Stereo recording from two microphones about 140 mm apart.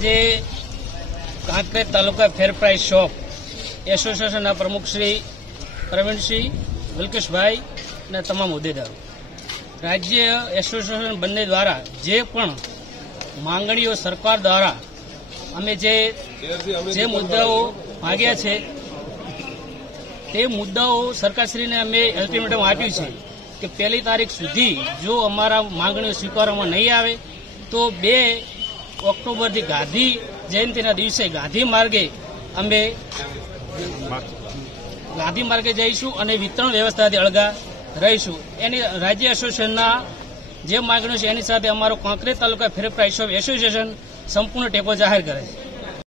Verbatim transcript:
જે કાંકરેજ તાલુકા ફેર price shop એસોસિએશનના પ્રમુખ શ્રી પ્રવીણસિંહ વિલકેશભાઈ અને તમામ હોદ્દેદારો રાજ્ય એસોસિએશન બંને દ્વારા જે પણ માંગણીઓ સરકાર દ્વારા અમે જે જે મુદ્દાઓ માગ્યા છે તે મુદ્દાઓ સરકારશ્રીને અમે અલ્ટિમેટમ આપ્યું છે કે પહેલી તારીખ સુધી જો અમારા માંગણીઓ સ્વીકારવામાં નહીં આવે તો બે ઓક્ટોબરથી ગાંધી જયંતિના દિવસે ગાંધી માર્ગે અમે ગાંધી માર્ગે જઈશું અને વિતરણ વ્યવસ્થાથી અળગા રહીશું. એની રાજ્ય એસોસિએશનના જે માંગણીઓ છે એની સાથે અમારો કાંકરેજ તાલુકા ફેર પ્રાઇસ શોપ એસોસિએશન સંપૂર્ણ ટેકો જાહેર કરે છે.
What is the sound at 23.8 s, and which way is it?
A man's voice, 20° right (ahead or behind).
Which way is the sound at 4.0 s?
15° right (ahead or behind).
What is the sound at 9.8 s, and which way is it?
A man's voice, 15° right (ahead or behind).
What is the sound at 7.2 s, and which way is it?
A man's voice, 15° right (ahead or behind).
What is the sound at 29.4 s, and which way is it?
A man's voice, 15° right (ahead or behind).